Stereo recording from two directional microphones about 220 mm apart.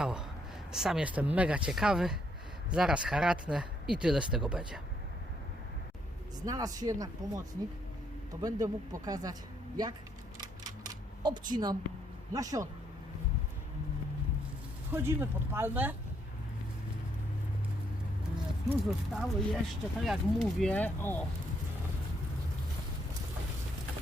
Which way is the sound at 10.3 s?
15° right (ahead or behind).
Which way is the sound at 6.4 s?
15° right (ahead or behind).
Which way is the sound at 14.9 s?
10° right (ahead or behind).